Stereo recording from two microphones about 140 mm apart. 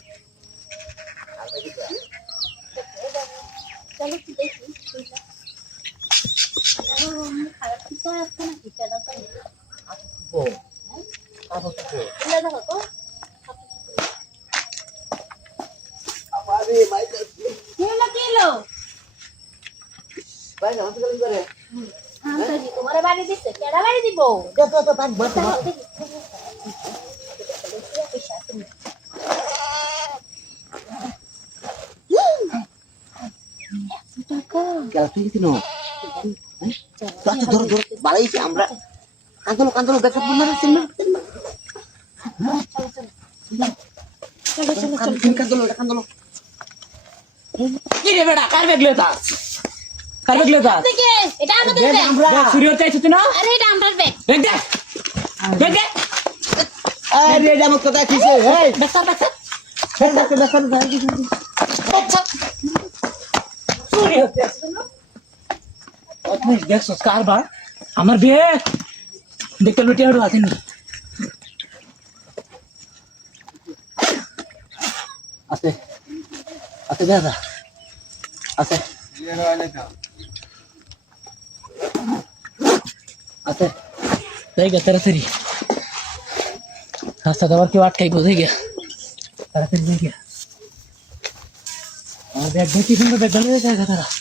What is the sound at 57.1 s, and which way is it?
A woman's voice, 40° right (ahead or behind).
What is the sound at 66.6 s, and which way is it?
A woman's voice, 30° right (ahead or behind).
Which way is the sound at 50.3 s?
40° right (ahead or behind).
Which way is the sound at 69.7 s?
20° right (ahead or behind).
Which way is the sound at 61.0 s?
10° left (ahead or behind).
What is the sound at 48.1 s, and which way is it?
A woman's voice, 30° right (ahead or behind).